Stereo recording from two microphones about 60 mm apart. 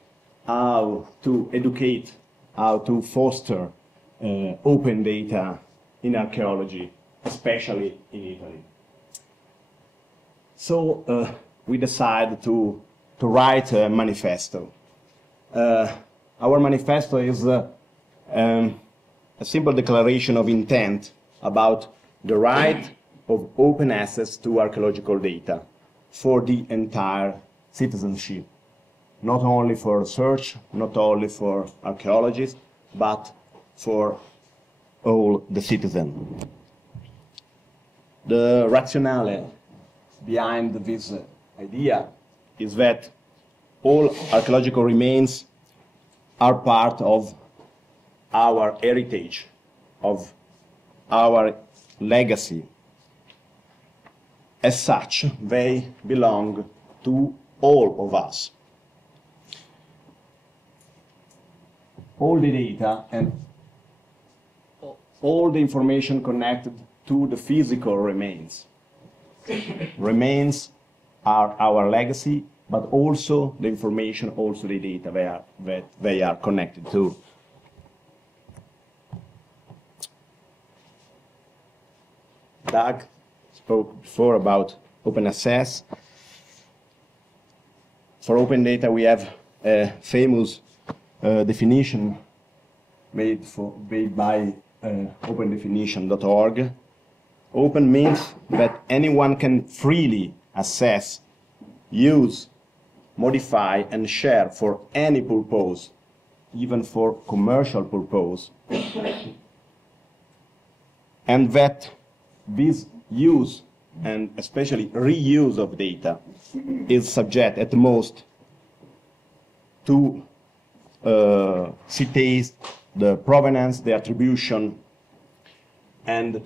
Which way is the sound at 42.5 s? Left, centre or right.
Right.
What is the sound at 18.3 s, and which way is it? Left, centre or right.
Speech, right.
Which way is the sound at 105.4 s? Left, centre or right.
Centre.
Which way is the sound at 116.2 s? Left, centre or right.
Centre.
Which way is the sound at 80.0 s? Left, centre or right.
Centre.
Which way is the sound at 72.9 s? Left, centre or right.
Centre.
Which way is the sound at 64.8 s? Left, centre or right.
Centre.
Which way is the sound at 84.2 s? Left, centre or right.
Centre.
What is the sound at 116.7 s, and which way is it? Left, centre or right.
A man's voice, centre.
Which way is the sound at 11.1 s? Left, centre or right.
Right.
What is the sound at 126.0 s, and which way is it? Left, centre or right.
A man's voice, centre.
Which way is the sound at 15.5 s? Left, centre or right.
Centre.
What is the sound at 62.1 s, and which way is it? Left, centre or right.
Speech, centre.